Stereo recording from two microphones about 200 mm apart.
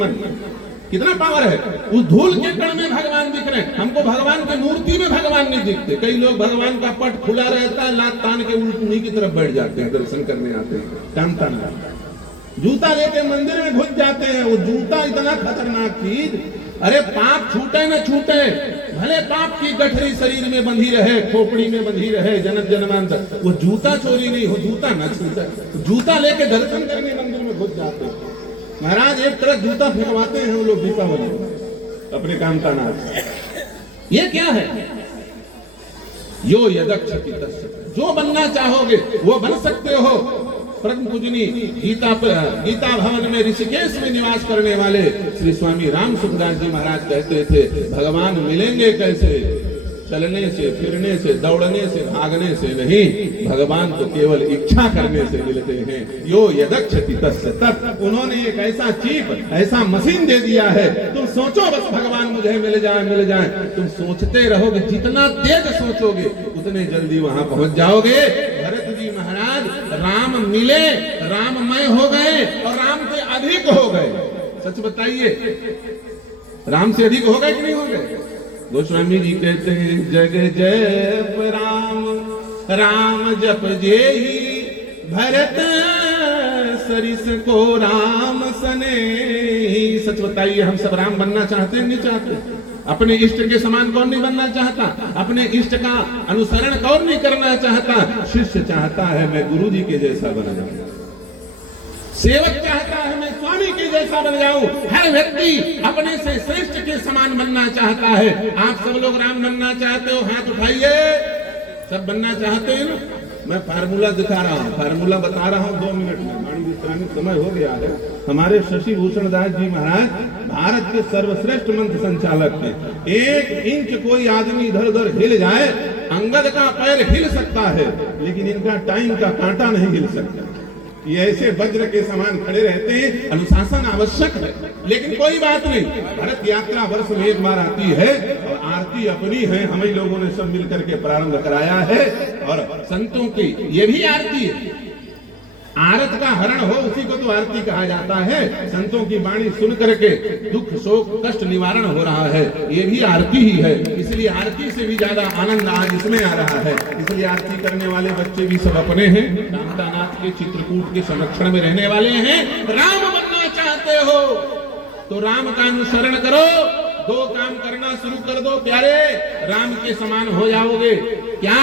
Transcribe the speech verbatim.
कितना पावर है उस धूल के कण में भगवान दिख रहे हैं। हमको भगवान की मूर्ति में भगवान नहीं दिखते। कई लोग भगवान का पट खुला रहता है, लात तान के उन्हीं की तरफ बैठ जाते हैं, दर्शन करने आते हैं, टान तान जूता लेके मंदिर में घुस जाते हैं। वो जूता इतना खतरनाक चीज, अरे पाप छूटे न छूटे, भले पाप की गठरी शरीर में बंधी रहे, खोपड़ी में बंधी रहे जन्म जन्मांतर, वो जूता चोरी नहीं हो, जूता न छूटे। जूता लेके दर्शन करने मंदिर में घुस जाते हैं। महाराज एक तरह जूता फेंकवाते हैं हम लोग दीपावली अपने काम का नाच। ये क्या है? यो यदक्षति तस्य, जो बनना चाहोगे वो बन सकते हो। परम पूजनी गीता गीता भवन में ऋषिकेश में निवास करने वाले श्री स्वामी राम सुखदास जी महाराज कहते थे, भगवान मिलेंगे कैसे? चलने से, फिरने से, दौड़ने से, भागने से नहीं, भगवान तो केवल इच्छा करने से मिलते हैं। यो यदक्षति तस्य तत्, उन्होंने एक ऐसा चीप, ऐसा मशीन दे दिया है, तुम सोचो बस भगवान मुझे मिल जाए मिल जाए। तुम सोचते रहोगे, जितना तेज सोचोगे उतने जल्दी वहां पहुंच जाओगे। भरत जी महाराज राम मिले, राममय हो गए और राम से अधिक हो गए। सच बताइए, राम से अधिक हो गए कि नहीं हो गए? गोस्वामी जी कहते हैं, जग जप राम राम जप जेहि, भरत सरिस को राम सने। सच बताइए, हम सब राम बनना चाहते हैं नहीं चाहते? अपने इष्ट के समान कौन नहीं बनना चाहता? अपने इष्ट का अनुसरण कौन नहीं करना चाहता? शिष्य चाहता है मैं गुरु जी के जैसा बन जाऊं, सेवक चाहता है मैं स्वामी के जैसा बन जाऊं। हर व्यक्ति अपने से श्रेष्ठ के समान बनना चाहता है। आप सब लोग राम बनना चाहते हो? हाथ उठाइए। सब बनना चाहते हैं ना? मैं फार्मूला दिखा रहा हूँ, फार्मूला बता रहा हूँ दो मिनट में, हमारी विश्रामी समय हो गया है। हमारे शशि भूषण दास जी महाराज भारत के सर्वश्रेष्ठ मंत्र संचालक हैं। एक इंच कोई आदमी इधर उधर हिल जाए, अंगद का पैर हिल सकता है लेकिन इनका टाइम का कांटा नहीं हिल सकता। ये ऐसे वज्र के समान खड़े रहते हैं। अनुशासन आवश्यक है, लेकिन कोई बात नहीं। भारत यात्रा वर्ष में एक बार आती है और आरती अपनी है, हम ही लोगों ने सब मिलकर के प्रारंभ कराया है। और संतों की ये भी आरती है। आरत का हरण हो उसी को तो आरती कहा जाता है। संतों की वाणी सुन करके दुख शोक कष्ट निवारण हो रहा है, ये भी आरती ही है। इसलिए आरती से भी ज्यादा आनंद आज इसमें आ रहा है। इसलिए आरती करने वाले बच्चे भी सब अपने हैं, रामतानाथ के चित्रकूट के संरक्षण में रहने वाले हैं। राम बनना चाहते हो तो राम का अनुसरण करो। दो काम करना शुरू कर दो प्यारे, राम के समान हो जाओगे। क्या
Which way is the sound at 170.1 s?
35° right (ahead or behind).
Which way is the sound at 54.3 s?
35° right (ahead or behind).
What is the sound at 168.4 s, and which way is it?
A man's voice, 35° right (ahead or behind).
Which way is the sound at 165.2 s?
35° right (ahead or behind).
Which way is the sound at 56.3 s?
35° right (ahead or behind).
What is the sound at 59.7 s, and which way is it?
A man's voice, 35° right (ahead or behind).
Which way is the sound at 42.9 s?
35° right (ahead or behind).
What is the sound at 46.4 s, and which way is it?
A man's voice, 40° right (ahead or behind).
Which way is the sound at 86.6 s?
35° right (ahead or behind).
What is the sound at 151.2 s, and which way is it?
A man's voice, 35° right (ahead or behind).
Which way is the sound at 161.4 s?
35° right (ahead or behind).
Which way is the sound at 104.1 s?
35° right (ahead or behind).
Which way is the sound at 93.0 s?
35° right (ahead or behind).